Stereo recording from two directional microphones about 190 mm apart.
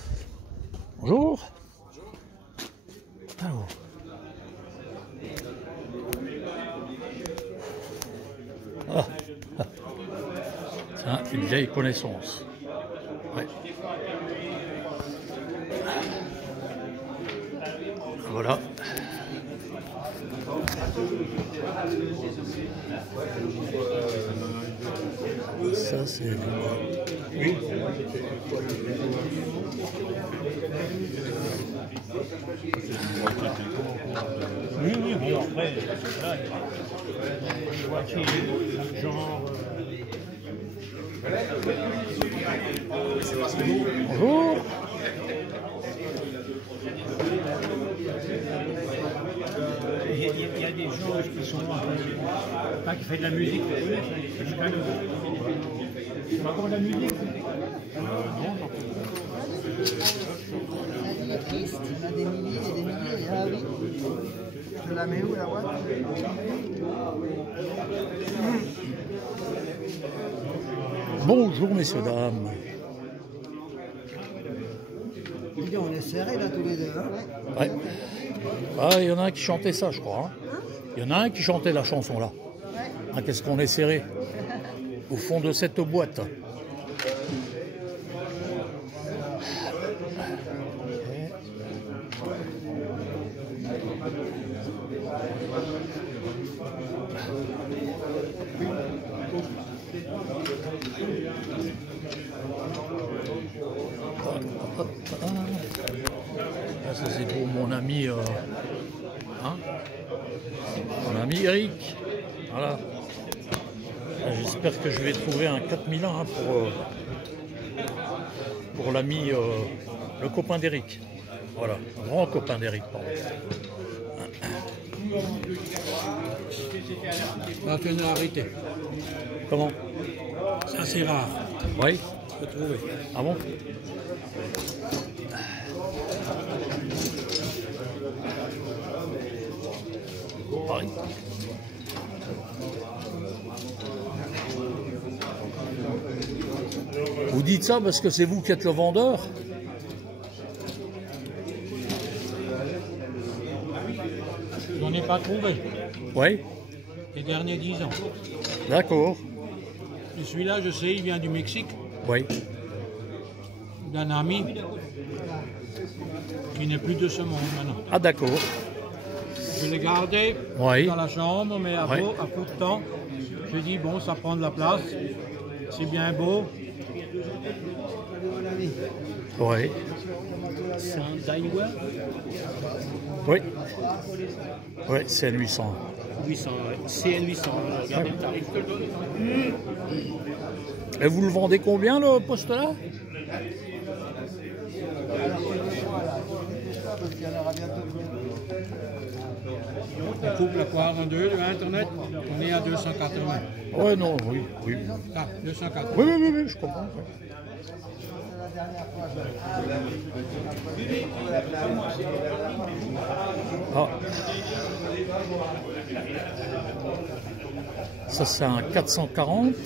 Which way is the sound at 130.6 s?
50° right (ahead or behind).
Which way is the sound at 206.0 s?
15° right (ahead or behind).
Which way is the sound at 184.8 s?
15° right (ahead or behind).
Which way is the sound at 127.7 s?
55° right (ahead or behind).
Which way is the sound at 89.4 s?
5° right (ahead or behind).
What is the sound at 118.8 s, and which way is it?
Speech, 5° right (ahead or behind).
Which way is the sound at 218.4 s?
15° right (ahead or behind).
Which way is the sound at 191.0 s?
15° right (ahead or behind).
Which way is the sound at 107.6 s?
5° right (ahead or behind).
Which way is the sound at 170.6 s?
5° right (ahead or behind).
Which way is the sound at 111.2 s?
5° right (ahead or behind).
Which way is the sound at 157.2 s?
30° right (ahead or behind).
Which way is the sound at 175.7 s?
25° right (ahead or behind).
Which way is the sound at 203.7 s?
20° right (ahead or behind).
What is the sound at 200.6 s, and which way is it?
A man's voice, 60° right (ahead or behind).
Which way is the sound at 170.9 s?
30° right (ahead or behind).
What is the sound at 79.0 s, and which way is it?
Speech, centre (ahead or behind).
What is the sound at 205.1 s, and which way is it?
A man's voice, 60° right (ahead or behind).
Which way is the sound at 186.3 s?
50° right (ahead or behind).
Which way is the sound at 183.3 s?
15° right (ahead or behind).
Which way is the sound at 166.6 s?
35° right (ahead or behind).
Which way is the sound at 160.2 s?
30° right (ahead or behind).